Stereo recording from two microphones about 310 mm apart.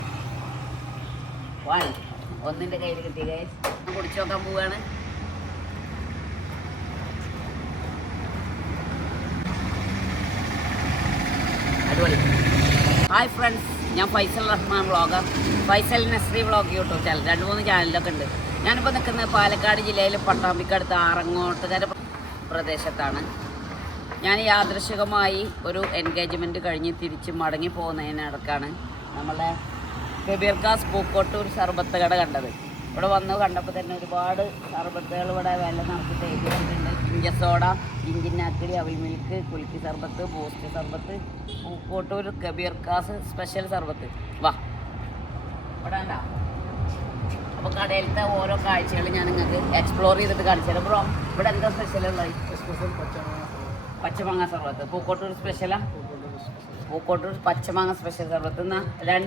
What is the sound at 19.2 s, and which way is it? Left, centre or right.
Speech, centre.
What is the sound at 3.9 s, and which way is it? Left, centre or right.
Speech, centre.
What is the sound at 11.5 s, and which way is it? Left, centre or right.
Vehicle, right.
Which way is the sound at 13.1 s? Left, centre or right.
Centre.